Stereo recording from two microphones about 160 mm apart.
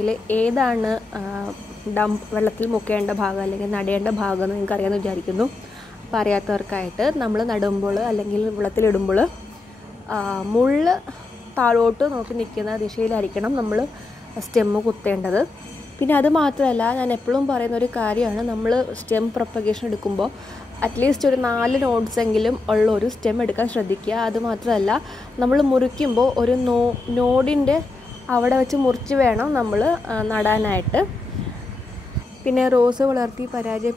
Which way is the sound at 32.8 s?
25° right (ahead or behind).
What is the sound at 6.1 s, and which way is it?
A woman's voice, 5° left (ahead or behind).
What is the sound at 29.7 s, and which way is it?
A woman's voice, 5° left (ahead or behind).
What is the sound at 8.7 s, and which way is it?
A woman's voice, 15° left (ahead or behind).